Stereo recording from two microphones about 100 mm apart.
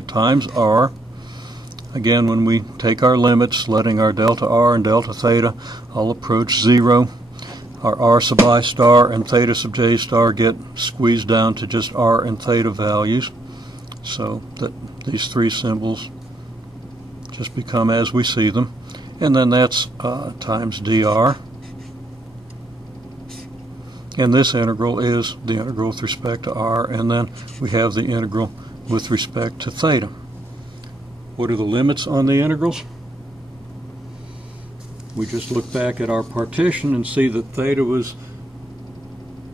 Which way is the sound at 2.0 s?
45° right (ahead or behind).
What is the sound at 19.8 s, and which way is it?
Speech, 45° right (ahead or behind).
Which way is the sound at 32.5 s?
5° right (ahead or behind).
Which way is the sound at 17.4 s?
50° right (ahead or behind).